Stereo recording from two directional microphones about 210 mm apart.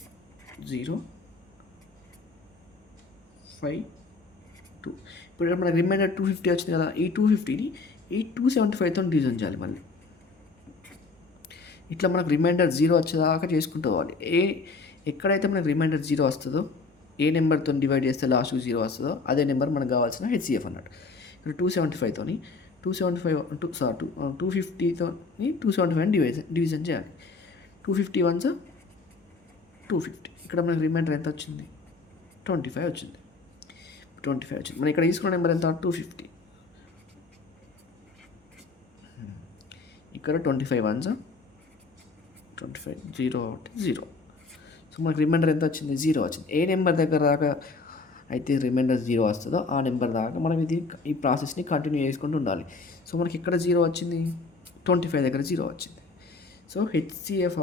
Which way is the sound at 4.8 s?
55° left (ahead or behind).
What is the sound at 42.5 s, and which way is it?
Speech, 55° left (ahead or behind).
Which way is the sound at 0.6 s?
55° left (ahead or behind).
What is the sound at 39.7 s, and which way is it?
Speech, 55° left (ahead or behind).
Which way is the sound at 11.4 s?
50° left (ahead or behind).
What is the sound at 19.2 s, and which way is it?
Speech, 50° left (ahead or behind).